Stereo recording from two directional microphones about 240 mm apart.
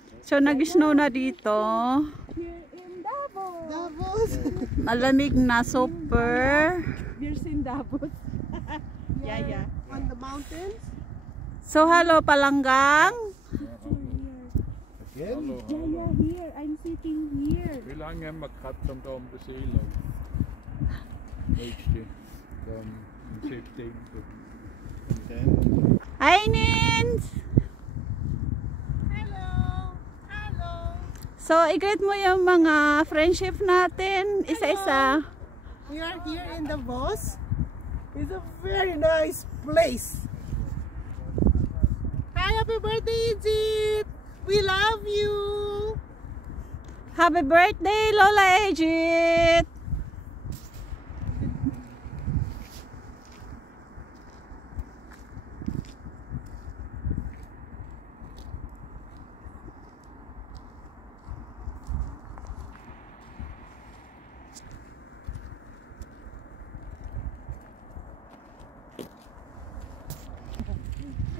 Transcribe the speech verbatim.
So nag-snow na dito. Davos. Malamig na, super. Beers in Davos. Yeah, yeah. On the mountains. So hello Palanggang. Again? Yeah, yeah, here. I'm sitting here. Wie lange haben wir gehabt um da um das Seeland? Nächste. Dann im September. Hi Nins! So, i-greet mo yung mga friendship natin, isa-isa. We are here in Davos. It's a very nice place. Hi, happy birthday, Egypt! We love you! Happy birthday, Lola Egypt!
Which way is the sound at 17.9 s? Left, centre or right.
Centre.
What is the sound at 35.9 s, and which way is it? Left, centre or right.
Speech, centre.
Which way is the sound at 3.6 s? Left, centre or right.
Centre.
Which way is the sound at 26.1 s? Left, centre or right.
Centre.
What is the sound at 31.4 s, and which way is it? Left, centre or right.
A woman's voice, centre.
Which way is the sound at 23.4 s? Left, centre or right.
Left.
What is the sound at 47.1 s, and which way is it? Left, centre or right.
A woman's voice, centre.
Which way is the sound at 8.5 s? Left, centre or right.
Left.